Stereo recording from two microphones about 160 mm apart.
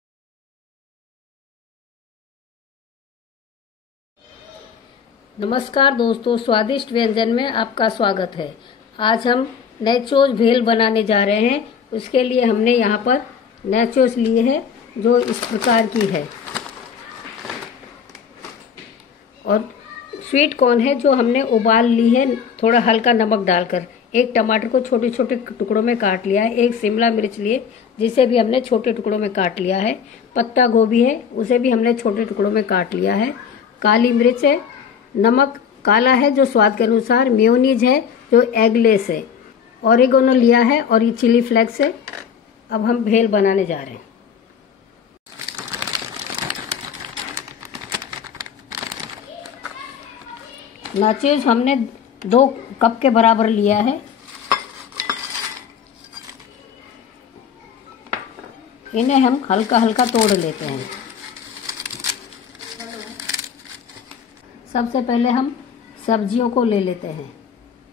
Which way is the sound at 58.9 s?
45° left (ahead or behind).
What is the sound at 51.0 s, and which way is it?
Speech, 45° left (ahead or behind).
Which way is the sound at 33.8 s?
90° left.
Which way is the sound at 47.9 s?
20° right (ahead or behind).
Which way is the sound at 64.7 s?
40° left (ahead or behind).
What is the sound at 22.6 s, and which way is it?
A woman's voice, 45° left (ahead or behind).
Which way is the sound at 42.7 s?
70° left (ahead or behind).